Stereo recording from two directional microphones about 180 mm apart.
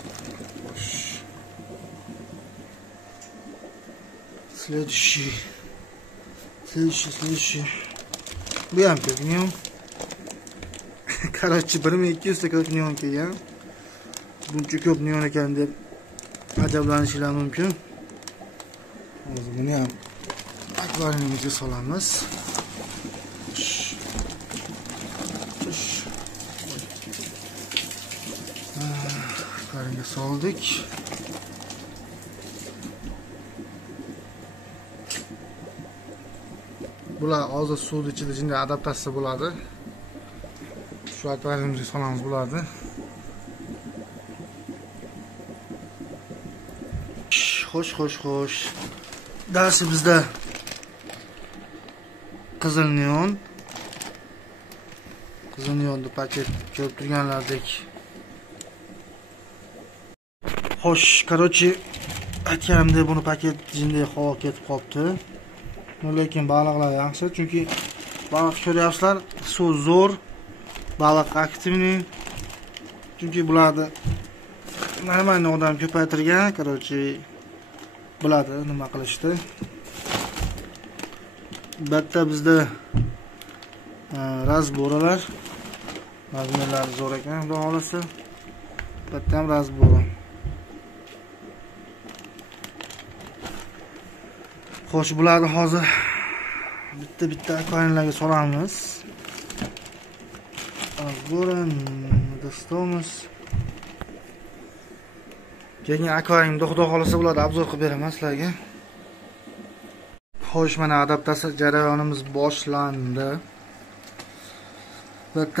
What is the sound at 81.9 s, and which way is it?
Speech, 15° left (ahead or behind).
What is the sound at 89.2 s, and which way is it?
Speech, 15° left (ahead or behind).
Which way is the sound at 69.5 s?
15° left (ahead or behind).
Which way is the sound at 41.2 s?
5° left (ahead or behind).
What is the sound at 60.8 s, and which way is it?
Speech, 30° left (ahead or behind).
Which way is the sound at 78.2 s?
40° left (ahead or behind).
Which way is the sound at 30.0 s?
25° left (ahead or behind).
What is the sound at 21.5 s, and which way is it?
Speech, 25° left (ahead or behind).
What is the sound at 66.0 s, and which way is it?
Speech, 35° left (ahead or behind).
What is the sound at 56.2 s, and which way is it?
Speech, 20° left (ahead or behind).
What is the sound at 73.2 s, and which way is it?
A man's voice, 25° left (ahead or behind).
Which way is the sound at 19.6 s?
65° left (ahead or behind).